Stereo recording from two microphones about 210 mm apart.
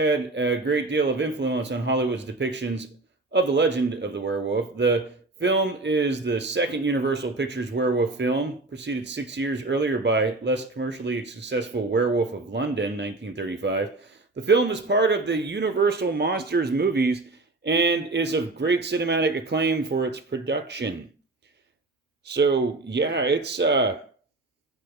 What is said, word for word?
had a great deal of influence on Hollywood's depictions of the legend of the werewolf. The film is the second Universal Pictures werewolf film, preceded six years earlier by less commercially successful Werewolf of London, nineteen thirty-five. The film is part of the Universal Monsters movies and is of great cinematic acclaim for its production. So, yeah, it's uh,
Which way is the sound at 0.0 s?
60° right (ahead or behind).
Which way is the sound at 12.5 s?
55° right (ahead or behind).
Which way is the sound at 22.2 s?
55° right (ahead or behind).